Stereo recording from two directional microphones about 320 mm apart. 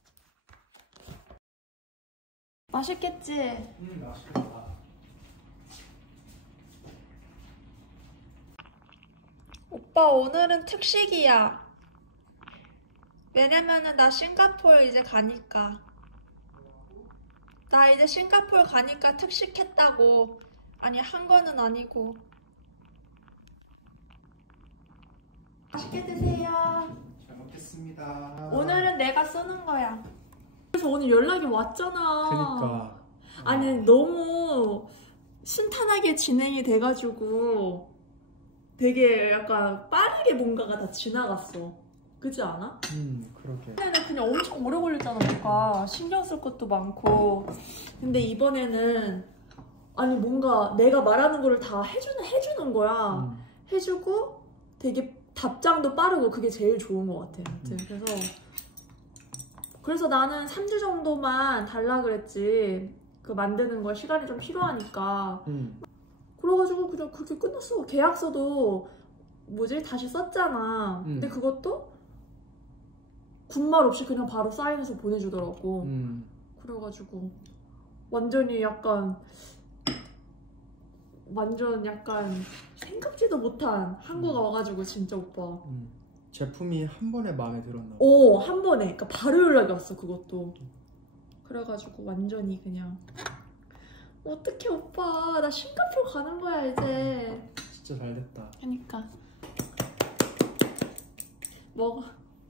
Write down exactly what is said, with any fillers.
맛있겠지? 응, 맛있겠다. 오빠 오늘은 특식이야. 왜냐면은 나 싱가포르 이제 가니까. 나 이제 싱가포르 가니까 특식했다고. 아니 한 거는 아니고. 맛있게 드세요. 잘 먹겠습니다. 오늘은 내가 쏘는 거야. 그래서 오늘 연락이 왔잖아. 그니까. 아니 너무 순탄하게 진행이 돼가지고 되게 약간 빠르게 뭔가가 다 지나갔어. 그렇지 않아? 음, 그러게. 이번에는 그냥 엄청 오래 걸렸잖아, 뭔가. 신경 쓸 것도 많고. 근데 이번에는 아니 뭔가 내가 말하는 거를 다 해주는, 해주는 거야. 음. 해주고 되게 답장도 빠르고 그게 제일 좋은 것 같아. 음. 그래서 그래서 나는 삼 주 정도만 달라 그랬지. 그 만드는 거 시간이 좀 필요하니까. 음. 그래가지고 그냥 그렇게 끝났어. 계약서도 뭐지? 다시 썼잖아. 음. 근데 그것도 군말 없이 그냥 바로 사인해서 보내주더라고. 음. 그래가지고 완전히 약간 완전 약간 생각지도 못한 한국가 음. 와가지고 진짜 오빠. 음. 제품이 한 번에 마음에 들었나? 어, 한 번에. 그러니까 바로 연락이 왔어 그것도. 그래가지고 완전히 그냥 어떡해 오빠. 나 싱가포르 가는 거야 이제. 진짜 잘됐다. 그러니까 먹어.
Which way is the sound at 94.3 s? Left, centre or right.
Centre.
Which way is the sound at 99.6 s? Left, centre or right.
Centre.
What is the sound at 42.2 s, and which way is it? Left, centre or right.
A woman's voice, centre.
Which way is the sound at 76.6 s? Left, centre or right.
Centre.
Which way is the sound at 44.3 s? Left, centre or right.
Centre.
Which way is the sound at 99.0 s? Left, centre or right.
Centre.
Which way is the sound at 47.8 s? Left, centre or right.
Centre.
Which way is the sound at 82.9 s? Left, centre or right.
Centre.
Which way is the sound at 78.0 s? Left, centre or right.
Centre.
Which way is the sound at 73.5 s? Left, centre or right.
Centre.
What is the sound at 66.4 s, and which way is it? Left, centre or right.
A woman's voice, centre.